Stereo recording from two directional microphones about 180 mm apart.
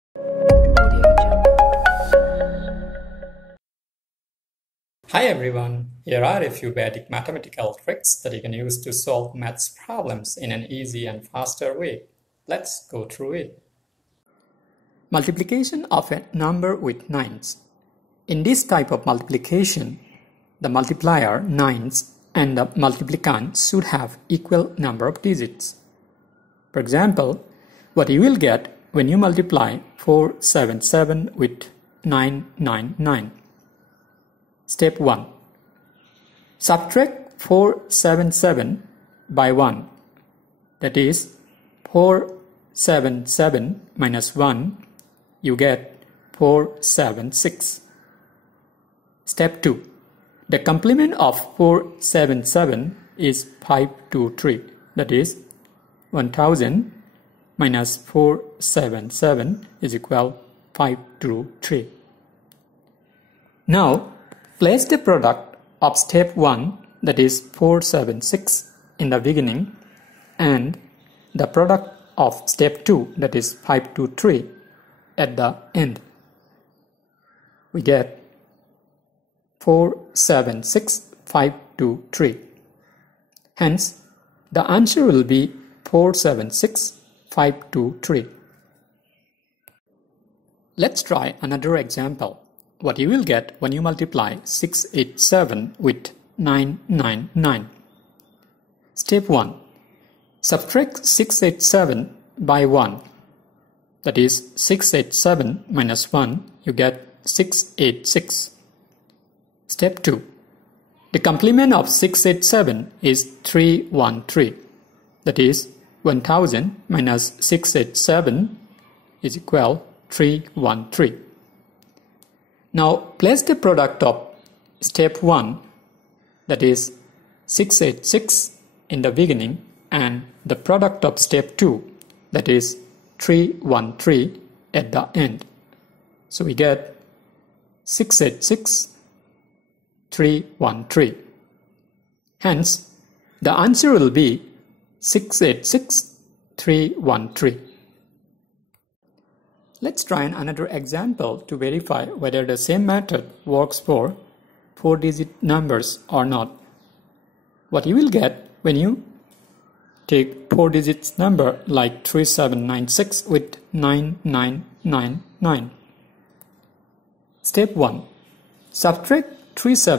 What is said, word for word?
Hi everyone, here are a few basic mathematical tricks that you can use to solve maths problems in an easy and faster way. Let's go through it. Multiplication of a number with nines. In this type of multiplication, the multiplier nines and the multiplicand should have equal number of digits. For example, what you will get when you multiply four seventy-seven with nine ninety-nine. Step one. Subtract four seventy-seven by one. That is, four seventy-seven minus one, you get four seventy-six. Step two. The complement of four seventy-seven is five twenty-three. That is, one thousand minus four seventy-seven is equal to five twenty-three. Now, place the product of step one, that is four seventy-six, in the beginning, and the product of step two, that is five twenty-three, at the end. We get four seventy-six, five twenty-three. Hence, the answer will be four seventy-six, five twenty-three. Let's try another example. What you will get when you multiply six eighty-seven with nine ninety-nine. Step one. Subtract six eighty-seven by one. That is, six eighty-seven minus one, you get six eighty-six. Step two. The complement of six eighty-seven is three thirteen. That is, one thousand minus six eighty-seven is equal to three thirteen. Now, place the product of step one, that is six eighty-six, in the beginning, and the product of step two, that is three thirteen, at the end. So we get six eighty-six, three thirteen. Hence, the answer will be six eighty-six, three thirteen. Let's try another example to verify whether the same method works for four-digit numbers or not. What you will get when you take four-digit number like three seven nine six with nine nine nine nine. Step one. Subtract three seven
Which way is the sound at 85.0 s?
25° left (ahead or behind).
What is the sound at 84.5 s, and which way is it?
Speech, 25° left (ahead or behind).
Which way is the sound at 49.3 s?
25° left (ahead or behind).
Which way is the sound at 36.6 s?
25° left (ahead or behind).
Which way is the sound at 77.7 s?
20° left (ahead or behind).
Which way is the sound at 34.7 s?
25° left (ahead or behind).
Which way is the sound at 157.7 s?
20° left (ahead or behind).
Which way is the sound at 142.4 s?
25° left (ahead or behind).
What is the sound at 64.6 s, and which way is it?
Speech, 20° left (ahead or behind).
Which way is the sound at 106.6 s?
30° left (ahead or behind).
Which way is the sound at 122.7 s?
25° left (ahead or behind).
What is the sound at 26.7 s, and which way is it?
Speech, 20° left (ahead or behind).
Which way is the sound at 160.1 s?
35° left (ahead or behind).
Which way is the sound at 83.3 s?
25° left (ahead or behind).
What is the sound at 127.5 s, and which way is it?
Speech, 25° left (ahead or behind).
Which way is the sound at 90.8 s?
25° left (ahead or behind).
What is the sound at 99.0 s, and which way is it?
Speech, 20° left (ahead or behind).